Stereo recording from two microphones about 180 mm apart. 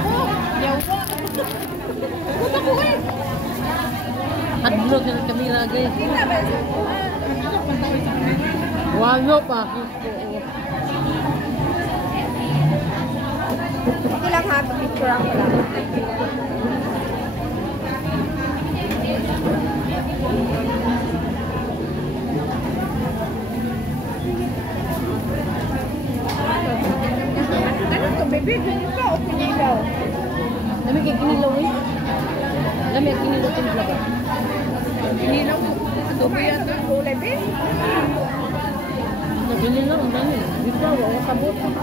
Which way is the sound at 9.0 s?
20° right (ahead or behind).